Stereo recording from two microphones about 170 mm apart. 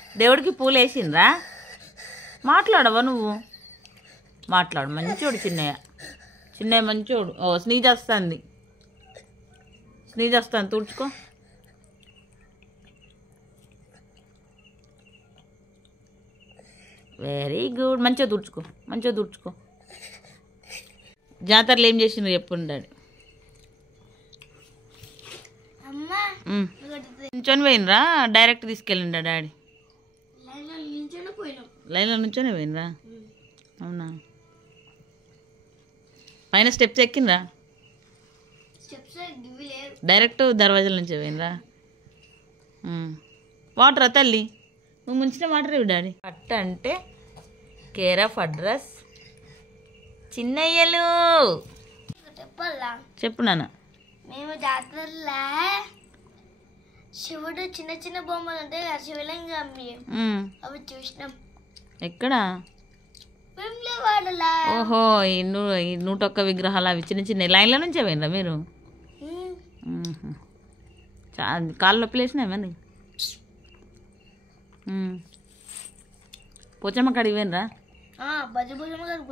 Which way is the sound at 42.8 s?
25° right (ahead or behind).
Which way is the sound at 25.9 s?
10° right (ahead or behind).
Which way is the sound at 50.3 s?
5° right (ahead or behind).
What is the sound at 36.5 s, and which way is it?
Speech, 30° right (ahead or behind).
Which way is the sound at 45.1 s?
45° right (ahead or behind).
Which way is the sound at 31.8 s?
30° right (ahead or behind).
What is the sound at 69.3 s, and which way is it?
Roaring cats, centre (ahead or behind).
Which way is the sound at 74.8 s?
5° right (ahead or behind).